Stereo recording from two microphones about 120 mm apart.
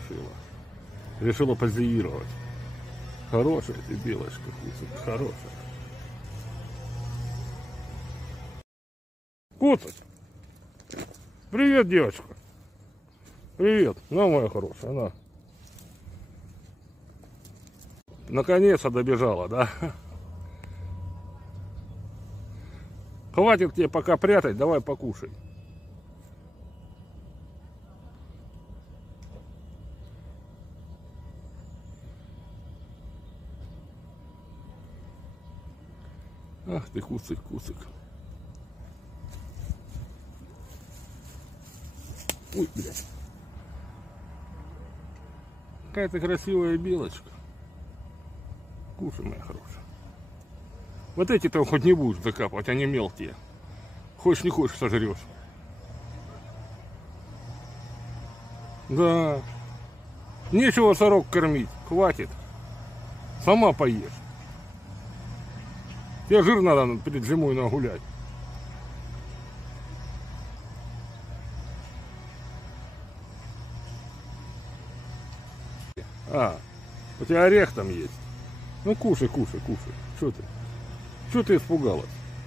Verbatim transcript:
Решила. Решила позировать. Хорошая ты белочка, хорошая. Куцик. Привет, девочка. Привет. На, моя хорошая, на. Наконец-то добежала, да? Хватит тебе пока прятать, давай покушай. Ах ты, куцик, куцик. Ой, блядь. Какая-то красивая белочка. Кушай, моя хорошая. Вот эти-то хоть не будешь закапывать, они мелкие. Хочешь не хочешь, сожрешь. Да. Нечего сорок кормить, хватит. Сама поешь. Тебе жир надо перед зимой нагулять. А, у тебя орех там есть. Ну кушай, кушай, кушай. Что ты? Что ты испугалась?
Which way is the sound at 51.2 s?
20° right (ahead or behind).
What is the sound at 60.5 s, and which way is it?
Speech, 5° right (ahead or behind).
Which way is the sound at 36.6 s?
Centre (ahead or behind).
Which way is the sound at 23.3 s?
Centre (ahead or behind).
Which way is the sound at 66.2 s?
5° right (ahead or behind).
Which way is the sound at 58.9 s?
5° right (ahead or behind).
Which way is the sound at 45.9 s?
5° right (ahead or behind).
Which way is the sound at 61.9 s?
5° right (ahead or behind).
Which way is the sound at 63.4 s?
5° right (ahead or behind).